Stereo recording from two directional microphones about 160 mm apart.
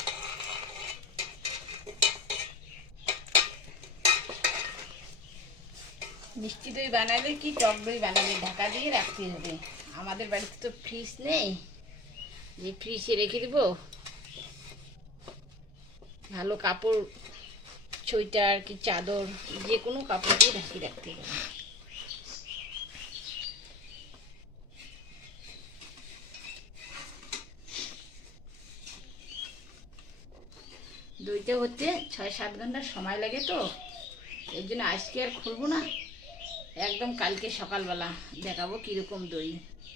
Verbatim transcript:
মিষ্টি দই বানালে কি টক দই বানালে ঢাকা দিয়ে রাখতে হবে। আমাদের বাড়িতে তো ফ্রিজ নেই, যে ফ্রিজে রেখে দেব। ভালো কাপড়, সোয়েটার কি চাদর, যে কোনো কাপড় দিয়ে ঢাকি রাখতে হবে। দইটা হচ্ছে ছয় সাত ঘন্টা সময় লাগে, তো এর জন্য আজকে আর খুলবো না, একদম কালকে সকালবেলা দেখাবো কীরকম দই।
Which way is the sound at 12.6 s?
30° right (ahead or behind).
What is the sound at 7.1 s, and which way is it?
Speech, 15° right (ahead or behind).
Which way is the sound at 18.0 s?
35° right (ahead or behind).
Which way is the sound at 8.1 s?
30° right (ahead or behind).